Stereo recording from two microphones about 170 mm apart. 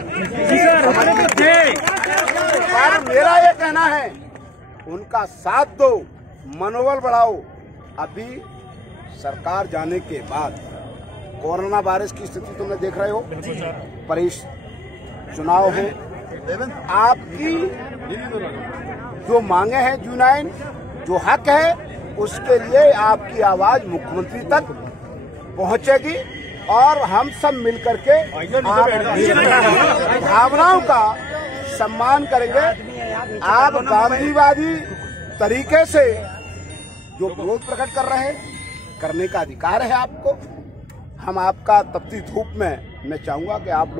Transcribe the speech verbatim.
मेरा ये कहना है उनका साथ दो, मनोबल बढ़ाओ। अभी सरकार जाने के बाद कोरोना वायरस की स्थिति तुमने देख रहे हो, परिस चुनाव है, आपकी जो मांगे हैं यूनाइन, जो हक है, उसके लिए आपकी आवाज मुख्यमंत्री तक पहुंचेगी और हम सब मिलकर के भावनाओं का सम्मान करेंगे। आप गांधीवादी तरीके से जो विरोध प्रकट कर रहे हैं, करने का अधिकार है आपको। हम आपका तपती धूप में मैं चाहूंगा कि आप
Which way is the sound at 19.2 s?
5° right (ahead or behind).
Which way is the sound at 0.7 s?
60° left (ahead or behind).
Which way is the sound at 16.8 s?
10° left (ahead or behind).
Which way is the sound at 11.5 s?
Centre (ahead or behind).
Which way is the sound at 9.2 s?
Centre (ahead or behind).